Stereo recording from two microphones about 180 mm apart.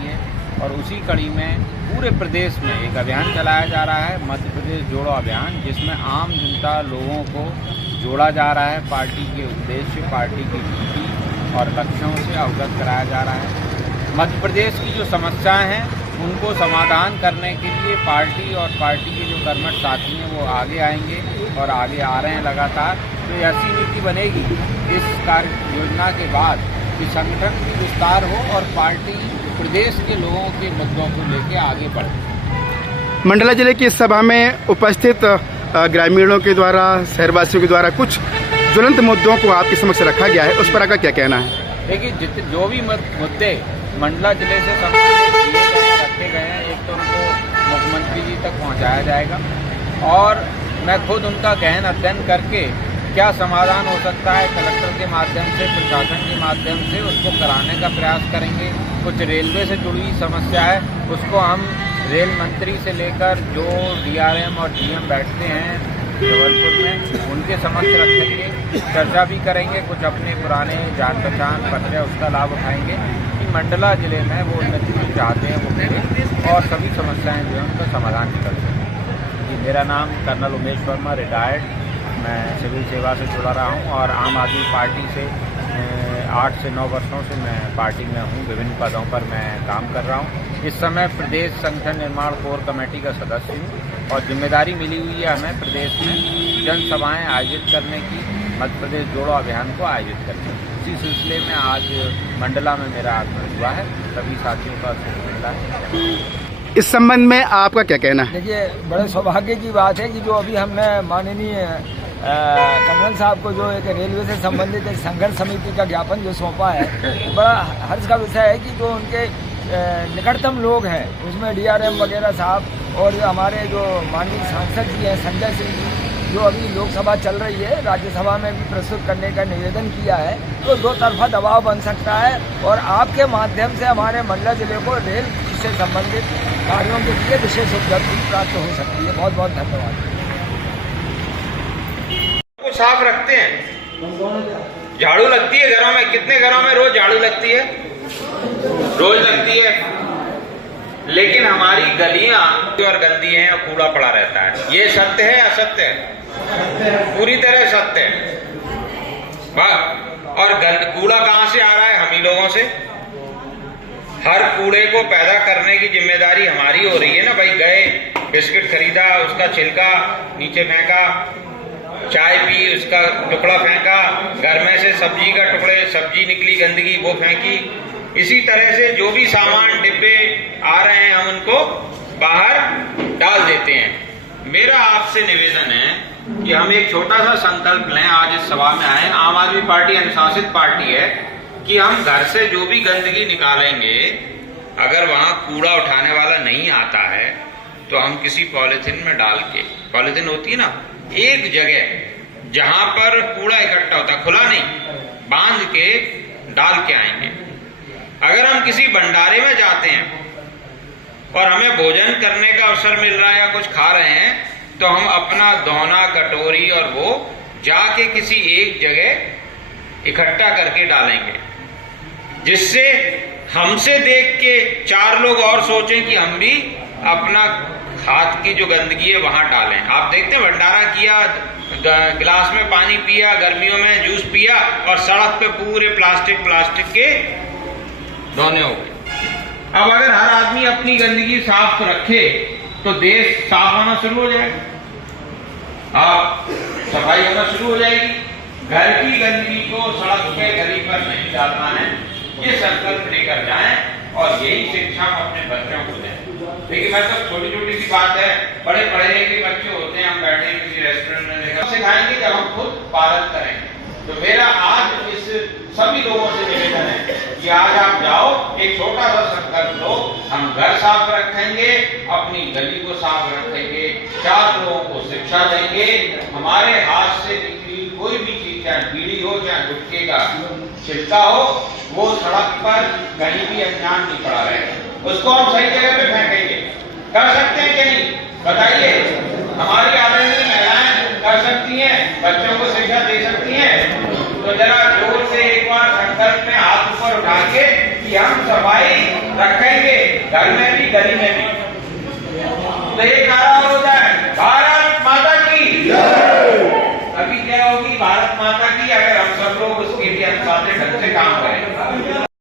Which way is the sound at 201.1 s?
50° left (ahead or behind).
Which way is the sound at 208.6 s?
5° right (ahead or behind).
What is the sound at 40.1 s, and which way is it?
Speech, 5° left (ahead or behind).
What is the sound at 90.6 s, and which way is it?
Speech, 10° left (ahead or behind).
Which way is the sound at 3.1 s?
5° left (ahead or behind).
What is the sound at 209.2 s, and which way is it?
A man's voice, 50° left (ahead or behind).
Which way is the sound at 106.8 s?
Centre (ahead or behind).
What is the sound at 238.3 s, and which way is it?
A man's voice, 35° left (ahead or behind).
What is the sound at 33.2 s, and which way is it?
A man's voice, centre (ahead or behind).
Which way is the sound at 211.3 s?
50° left (ahead or behind).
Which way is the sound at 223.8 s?
50° left (ahead or behind).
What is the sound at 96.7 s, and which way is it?
Speech, 10° left (ahead or behind).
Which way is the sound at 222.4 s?
50° left (ahead or behind).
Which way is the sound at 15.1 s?
5° left (ahead or behind).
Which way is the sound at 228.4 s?
50° left (ahead or behind).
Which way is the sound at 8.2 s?
10° left (ahead or behind).